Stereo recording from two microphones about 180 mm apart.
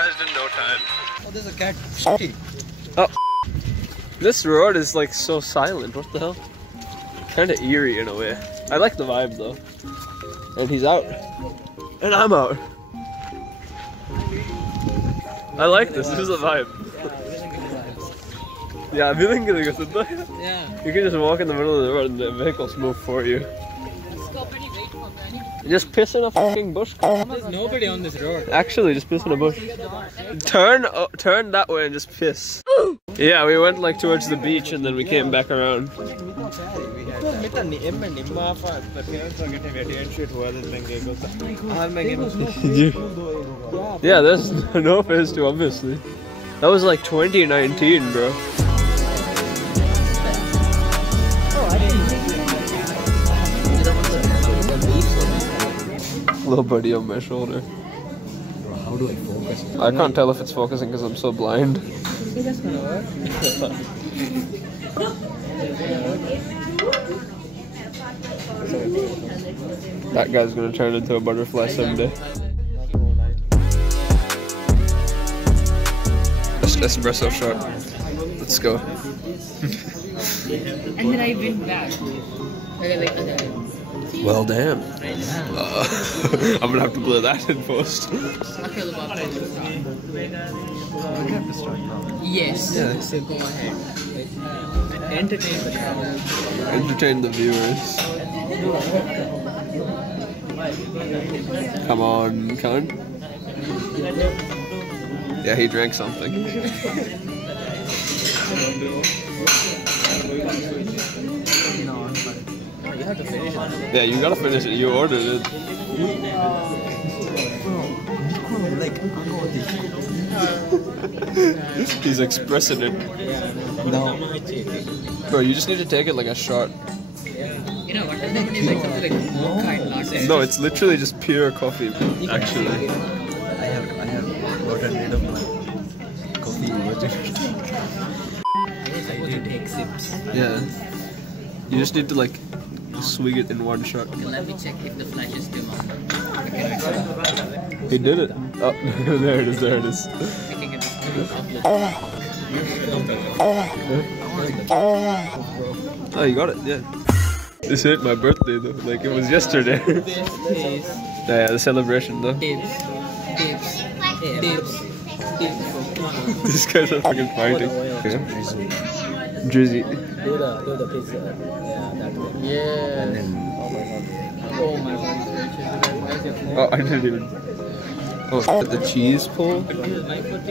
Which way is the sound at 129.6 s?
60° left (ahead or behind).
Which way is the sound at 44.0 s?
25° left (ahead or behind).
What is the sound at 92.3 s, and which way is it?
Speech, 60° left (ahead or behind).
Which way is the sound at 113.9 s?
20° right (ahead or behind).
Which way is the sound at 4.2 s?
25° left (ahead or behind).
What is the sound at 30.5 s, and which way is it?
Speech, 5° left (ahead or behind).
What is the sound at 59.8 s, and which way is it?
A man's voice, 10° right (ahead or behind).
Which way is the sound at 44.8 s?
15° left (ahead or behind).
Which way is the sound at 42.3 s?
45° left (ahead or behind).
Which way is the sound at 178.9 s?
35° left (ahead or behind).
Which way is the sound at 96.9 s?
35° right (ahead or behind).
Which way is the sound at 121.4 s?
25° right (ahead or behind).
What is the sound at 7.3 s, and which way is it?
Speech, 30° left (ahead or behind).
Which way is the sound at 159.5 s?
5° left (ahead or behind).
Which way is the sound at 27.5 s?
70° left (ahead or behind).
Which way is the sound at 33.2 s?
10° left (ahead or behind).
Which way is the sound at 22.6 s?
15° left (ahead or behind).